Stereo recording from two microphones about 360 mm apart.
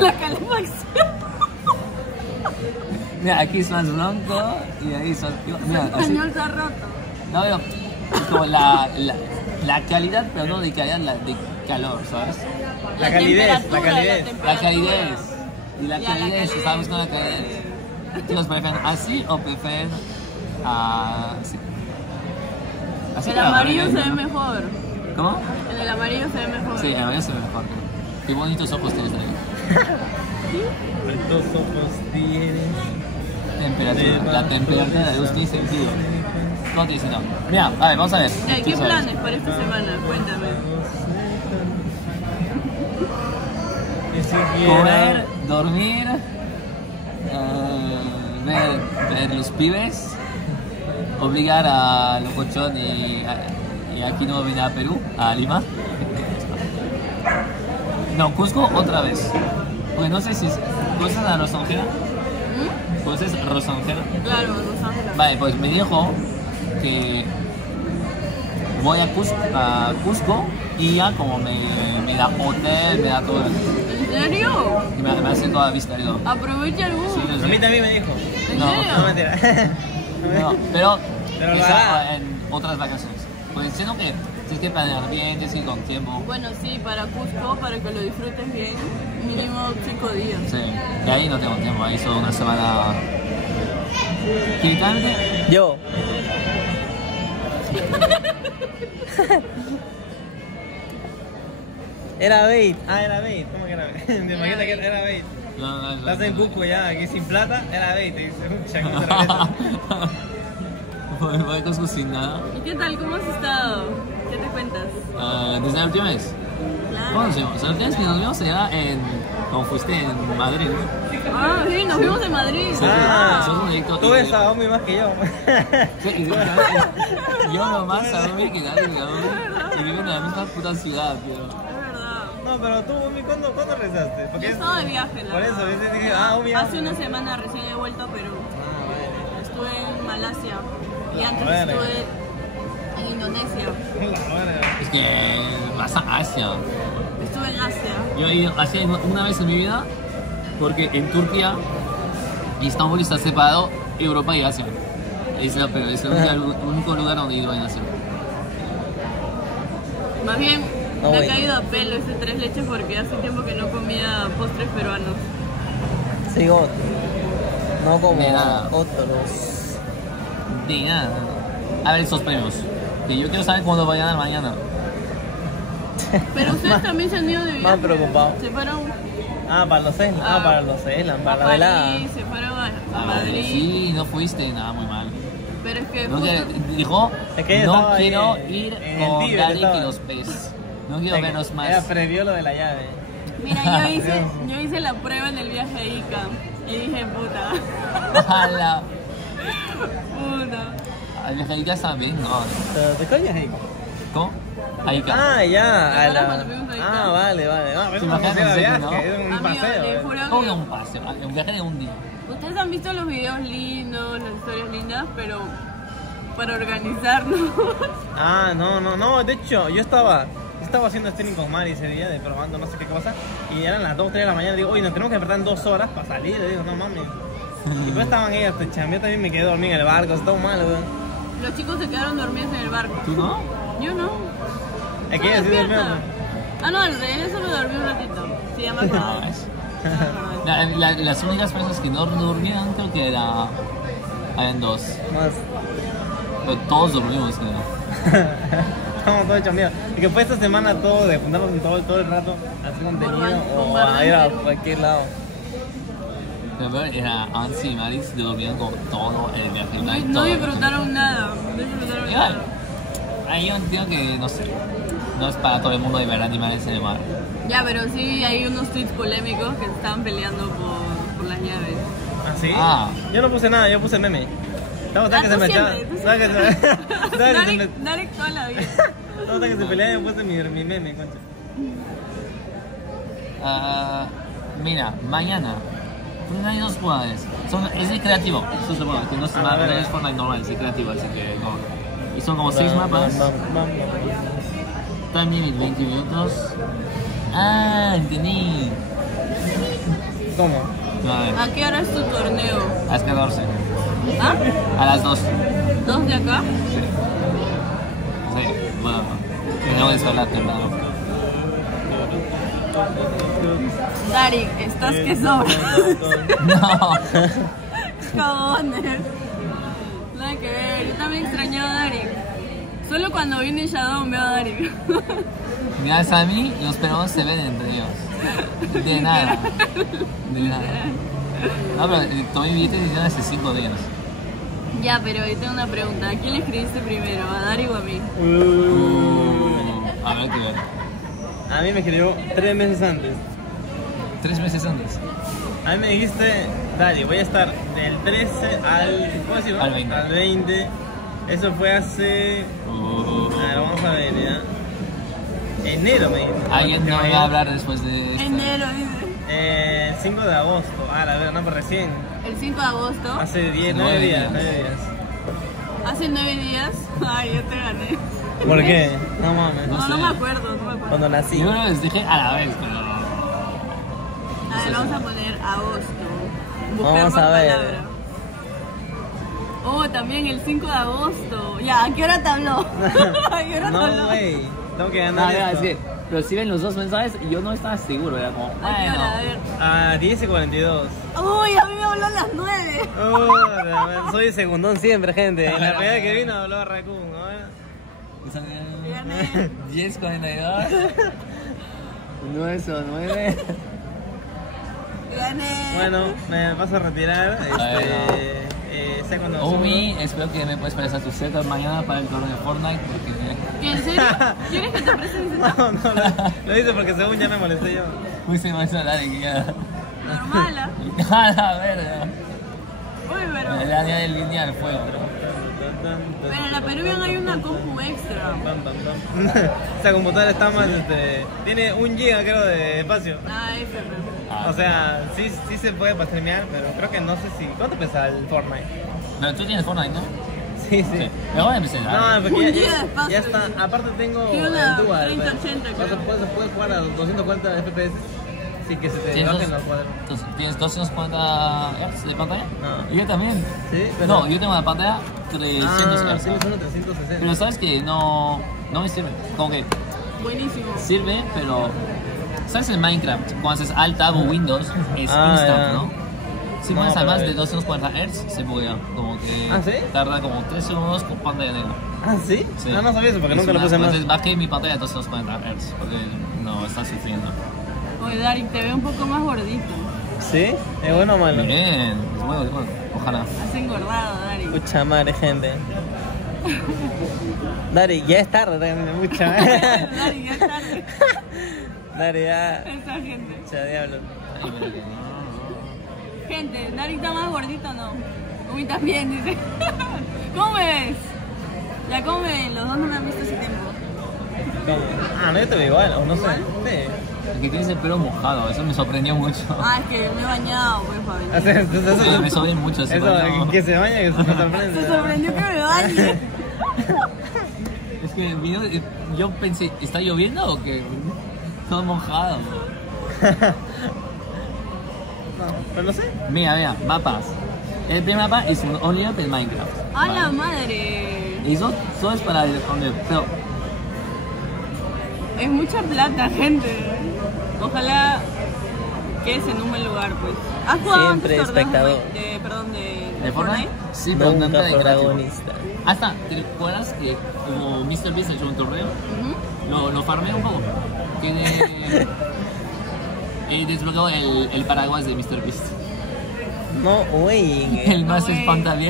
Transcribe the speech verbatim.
Ekalipag Mira, aquí es más blanco y ahí son... Mira, así. No, no, como la, la, la calidad, pero no de calidad, la de calor, ¿sabes? La, la calidez, la calidez. La, la calidez. Y la, ya, calidez, la ¿sabes? No la calidez. ¿Los prefieren así o prefieren así? Así el amarillo se ve ¿no? mejor. ¿Cómo? En el amarillo se ve mejor. Sí, el amarillo se ve mejor. Qué bonitos ojos tienes ahí. ¿Sí? ¿Cuántos ojos tienes? Temperatura. La temperatura de luz tiene sentido. No te dice no. Mira, a ver, vamos a ver. ¿Qué, ¿Qué planes para esta semana? Cuéntame. Comer, dormir, uh, ver, ver los pibes, obligar a Locochón y, y aquí no viene a Perú, a Lima. No, Cusco otra vez. Porque no sé si es... ¿Conoces a Rosángela? ¿Mm? ¿Conoces a Rosángela? Claro, Rosángela. Vale, pues me dijo que voy a Cusco, a Cusco y ya como me, me da hotel, me da todo. ¿En serio? Y me, me hace toda la vista y todo. Aprovecha el bus. Sí, a mí también me dijo. ¿En no, serio? No, mentira. No, pero, pero quizá en otras vacaciones. Pues siento que tienes que planear bien, tienes que ir con tiempo. Bueno, sí, para Cusco, para que lo disfrutes bien, mínimo cinco días. Sí, y ahí no tengo tiempo, ahí solo una semana. ¿Quitante? Yo. Era bait, ah era bait, ¿cómo que era bait? ¿Te imaginas que era bait? No, no, no. Estás en Cusco ya, aquí sin plata, era bait, te dice un chaco de cerveza. Voy a Cusco sin nada. ¿Y qué tal? ¿Cómo has estado? ¿Qué te cuentas? Uh, ¿Desde la última vez? Claro. ¿Cómo nos vimos? La última vez que nos vimos era en... como fuiste en Madrid, ¿no? Ah, sí, nos vimos en Madrid. Sí, ah, ah. Tú ves a Omi más que yo. Sí, y sí, yo nomás a Omi que nadie, y viven en la misma puta ciudad, tío. No, pero tú, Omi, ¿cuándo, ¿cuándo regresaste? Porque yo estaba de viaje, la Por eso, ¿viste? Dije, ah, Omi. Hace una semana recién he vuelto a Perú. Ah, vale. Estuve en Malasia y antes vale. estuve en Indonesia. Vale. Es que vas a Asia. Estuve en Asia. Yo he ido a Asia una vez en mi vida porque en Turquía y Estambul está separado Europa y Asia. Es, la, pero es el único lugar donde he ido en Asia. Más bien. No, me ha caído a pelo ese tres leches porque hace tiempo que no comía postres peruanos. Sí, otro. No como de nada. otros. De nada. A ver estos premios. Que yo quiero saber cuándo vayan a ganar mañana. Pero ustedes también se han ido de viaje. Más preocupado. Se fueron. Ah, para los Celan. Ah, ah, para los Celan. Para la velada. Sí, se fueron a, a Madrid. Sí, no fuiste. Nada, muy mal. Pero es que. No justo... que, dijo, es que no quiero en, ir en con Dani y los peces. No quiero verlos más. Ella previó lo de la llave. Mira, yo hice, yo hice la prueba en el viaje a Ica y dije, puta. Ojalá. Puta. ¿El viaje a Ica está bien? No. ¿De qué viaje a Ica? ¿Cómo? A Ica. Ah, ya. A la... Ah, vale, vale. No, eso no es un viaje, ¿no? Es un Amigo, paseo. ¿Cómo que un paseo? Un viaje de un día. Ustedes han visto los videos lindos, las historias lindas, pero para organizarnos. Ah, no, no, no. De hecho, yo estaba... Estaba haciendo streaming con Mari ese día, de probando no sé qué cosa, y eran las dos, tres de la mañana, digo, oye, nos tenemos que despertar en dos horas para salir, y digo, no mames. Y pues estaban ellas, te chambeé, también me quedé dormido en el barco, está mal, weón. Los chicos se quedaron dormidos en el barco. ¿Tú no? Yo no. ¿Es que ella sí durmió? Ah, no, el de eso me dormí un ratito. Se llama Juan. La, la, las únicas personas que no dormían creo que era... eran dos. Más. Pero todos dormimos, creo. Estamos todos chambeados. Y que fue esta semana todo de juntarnos todo, todo el rato a hacer contenido o a ir a cualquier lado. Pero era Ansi y Maris que dormían con todo el viaje. No, no, no disfrutaron nada. No disfrutaron nada. Ahí yo entiendo que, no sé, no es para todo el mundo de ver animales en el mar. Ya, pero sí hay unos tweets polémicos que estaban peleando por, por las llaves. ¿Ah, sí? Ah. Yo no puse nada, yo puse meme. No, ah, que se me echaba. ¿Sabes que se me Narek toda la vida. No, que se pelea y yo puse mi, mi meme, concha. Uh, mira, mañana. Cumpleaños Juárez. Son, es creativo. Eso es bueno, que no es Fortnite Fortnite normal, es creativo, así que como, y son como seis mapas. También veinte minutos. Ah, entendí. ¿Cómo? A, ¿A qué hora es tu torneo? A las catorce. ¿Ah? A las dos. ¿Dos de acá? Sí. Sí, bueno. Tenemos que hablar temprano. Darik, estás que sobras. No. Cojones. Nada que ver, yo también extrañaba a Darik. Solo cuando viene Shadow veo a Darik. Mirás a mí y los peruanos se ven entre ellos. De nada. De nada. No, pero tomé billetes y ya hace cinco días. Ya, pero yo tengo una pregunta. ¿A quién le escribiste primero? ¿A Darik o a mí? Uh, a ver, qué ver. A mí me escribió tres meses antes. ¿Tres meses antes? A mí me dijiste, Darik, voy a estar del trece al... ¿Cómo decirlo? Al veinte. Al veinte. Eso fue hace... Uh, a ver, vamos a ver, ya. Enero me dijiste. Alguien no va a hablar después de esto. Enero, dice. Eh, el cinco de agosto. Ah, la verdad, no, pero recién. ¿El cinco de agosto? Hace diez, nueve días, nueve días. ¿Hace nueve días? Ay, yo te gané. ¿Por qué? No mames. No, no, no me acuerdo, no me acuerdo. Cuando nací. Yo no les dije a la vez, pero... A ver, vamos a poner agosto. Busquemos vamos a ver. Palabra. Oh, también el cinco de agosto. Ya, ¿a qué hora te habló? ¿A qué hora no, te habló? No, güey. Tengo que ganar. No, no, es que, pero si ven los dos mensajes, yo no estaba seguro, era como... ¿A qué hora? A ver. A diez y cuarenta y dos. Uy, a mí me habló a las nueve. Uh, soy segundón siempre, gente. En la primera que vino habló a Raccoon, ¿no? diez cuarenta y dos. No, eso, nueve. Gané. Bueno, me paso a retirar. Este, eh, sé cuando Omi, espero que me puedes prestar tu setup mañana para el torneo de Fortnite. Porque... ¿En serio? ¿Quieres que te preste el setup? No, no, lo, lo hice porque según ya me molesté yo. Uy, se me va a hablar y ya. Normal, ¿eh? A la verga. Uy, pero... La idea del lineal fue, bro. Pero en la Peruvian hay una compu extra. Bam, bam, bam. Esa computadora está más, este, tiene un giga creo de espacio. Ah, F P. Ah, o sea, sí, sí se puede para streamear, pero creo que no sé si... ¿Cuánto pesa el Fortnite? No, tú tienes Fortnite, ¿no? Sí, sí. sí. Me voy a empezar. No, porque ya, ya, ya está. Aparte tengo el Dual. treinta ochenta, creo. Puedes, puedes jugar a doscientos cuarenta F P S. Sí, que se te bajen los cuadros. Entonces, ¿tienes doscientos cuarenta hertz de pantalla? No. Y yo también. Sí, pero... No, yo tengo una pantalla trescientos hertz. Ah, sí, trescientos sesenta. Pero sabes que no, no me sirve. Como que... Buenísimo. Sirve, pero... ¿Sabes en Minecraft? Cuando haces Alt Tab o Windows es ah, instant, yeah. ¿no? Si pones no, a más de doscientos cuarenta hertz se buguea. Como que ¿Ah, sí? tarda como tres segundos con pantalla negra. ¿Ah, sí? sí. No, no sabía eso porque es nunca una, lo puse más. Entonces bajé mi pantalla a doscientos cuarenta hertz porque no está sufriendo. Oye, Darik, te veo un poco más gordito. ¿Sí? ¿Es bueno o malo? Bien, es bueno, es bueno. Ojalá. Has engordado, Darik. Mucha madre, gente. Darik, ya es tarde también, mucha. Darik, ya es tarde. Darik, ya... Esa gente. Mucha diablo. Gente, ¿Darik está más gordito o no? Uy, también, dice. ¿Cómo me ves? Ya, ¿cómo me ven? Los dos no me han visto ese tiempo. ¿Cómo? Ah, no, yo te veo igual, o no sé. Sí. Es que tienes el pelo mojado, eso me sorprendió mucho. Ah, es que me he bañado, pues, Fabi. Sí, me sorprendió mucho ese Eso, que, que se baña, que se sorprende. Se sorprendió que me bañe. Es que el video, yo pensé, ¿está lloviendo o qué? Todo mojado. No, pero no sé. Mira, mira, mapas. El primer mapa es un Only Up en Minecraft. ¡A ¿vale? la madre! Y eso todo es para el Only Up, pero... Es mucha plata, gente. Ojalá quedes en un buen lugar, pues. ¿Has jugado Siempre antes espectador. De, de, perdón, de, de, ¿De Fortnite? Fortnite? Sí, pero nunca de protagonista. Hasta, ¿te recuerdas que como mister Beast hecho un torneo? Uh-huh. Lo, lo farmé un poco. Tiene... He desbloqueado el, el paraguas de mister Beast. No, güey. El más no, espantaviejo.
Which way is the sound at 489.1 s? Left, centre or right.
Left.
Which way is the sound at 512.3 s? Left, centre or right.
Centre.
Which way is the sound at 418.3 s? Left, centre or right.
Centre.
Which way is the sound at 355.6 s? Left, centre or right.
Left.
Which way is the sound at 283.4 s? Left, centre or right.
Centre.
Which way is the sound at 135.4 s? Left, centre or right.
Left.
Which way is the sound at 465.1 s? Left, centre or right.
Left.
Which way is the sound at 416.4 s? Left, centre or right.
Left.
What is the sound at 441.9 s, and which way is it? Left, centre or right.
Speech, left.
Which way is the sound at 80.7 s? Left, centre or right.
Centre.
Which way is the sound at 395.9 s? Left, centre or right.
Left.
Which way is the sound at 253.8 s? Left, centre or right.
Left.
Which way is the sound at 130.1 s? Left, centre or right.
Centre.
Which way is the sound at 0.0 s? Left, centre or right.
Centre.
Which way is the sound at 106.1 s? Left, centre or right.
Left.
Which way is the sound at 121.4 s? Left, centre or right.
Centre.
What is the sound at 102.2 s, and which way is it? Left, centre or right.
Speech, left.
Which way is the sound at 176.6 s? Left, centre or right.
Centre.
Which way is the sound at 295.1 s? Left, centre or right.
Centre.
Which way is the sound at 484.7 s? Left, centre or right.
Left.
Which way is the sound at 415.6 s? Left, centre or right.
Left.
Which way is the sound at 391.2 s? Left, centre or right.
Centre.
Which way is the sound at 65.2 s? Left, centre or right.
Centre.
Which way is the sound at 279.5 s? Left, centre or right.
Left.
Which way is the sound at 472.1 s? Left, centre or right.
Left.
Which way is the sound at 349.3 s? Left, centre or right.
Left.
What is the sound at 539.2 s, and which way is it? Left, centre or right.
Speech, centre.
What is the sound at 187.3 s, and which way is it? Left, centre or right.
A man's voice, left.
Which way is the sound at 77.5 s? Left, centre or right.
Left.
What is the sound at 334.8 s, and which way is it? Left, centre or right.
Speech, centre.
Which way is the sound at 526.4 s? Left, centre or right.
Centre.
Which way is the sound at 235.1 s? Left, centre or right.
Left.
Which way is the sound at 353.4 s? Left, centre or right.
Left.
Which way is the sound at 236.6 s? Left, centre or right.
Centre.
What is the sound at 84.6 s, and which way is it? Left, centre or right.
Speech, centre.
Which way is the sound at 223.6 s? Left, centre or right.
Left.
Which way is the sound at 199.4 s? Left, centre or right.
Centre.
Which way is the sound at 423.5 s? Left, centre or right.
Centre.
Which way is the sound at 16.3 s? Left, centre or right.
Centre.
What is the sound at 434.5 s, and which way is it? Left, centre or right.
A man's voice, left.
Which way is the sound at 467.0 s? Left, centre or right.
Centre.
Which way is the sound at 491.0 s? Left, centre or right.
Left.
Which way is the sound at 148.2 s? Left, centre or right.
Centre.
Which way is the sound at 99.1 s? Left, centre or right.
Left.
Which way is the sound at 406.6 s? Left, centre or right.
Left.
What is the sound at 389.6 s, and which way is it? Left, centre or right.
A man's voice, left.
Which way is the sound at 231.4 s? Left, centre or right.
Centre.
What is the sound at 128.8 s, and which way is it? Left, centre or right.
Speech, left.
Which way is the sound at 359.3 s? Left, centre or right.
Left.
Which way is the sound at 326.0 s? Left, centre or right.
Centre.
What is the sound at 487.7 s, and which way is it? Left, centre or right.
Speech, left.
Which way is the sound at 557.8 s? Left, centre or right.
Centre.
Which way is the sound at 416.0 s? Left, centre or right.
Centre.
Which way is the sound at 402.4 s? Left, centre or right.
Centre.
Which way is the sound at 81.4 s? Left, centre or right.
Left.